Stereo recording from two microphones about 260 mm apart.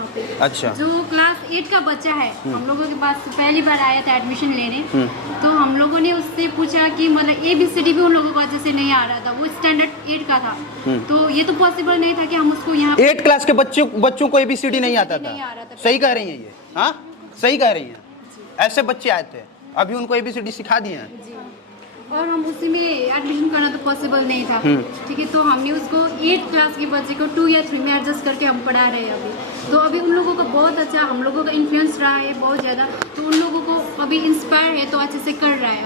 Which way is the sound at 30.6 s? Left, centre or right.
Right.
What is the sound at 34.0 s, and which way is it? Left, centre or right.
A woman's voice, right.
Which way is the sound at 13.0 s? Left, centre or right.
Left.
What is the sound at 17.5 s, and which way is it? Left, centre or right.
Speech, left.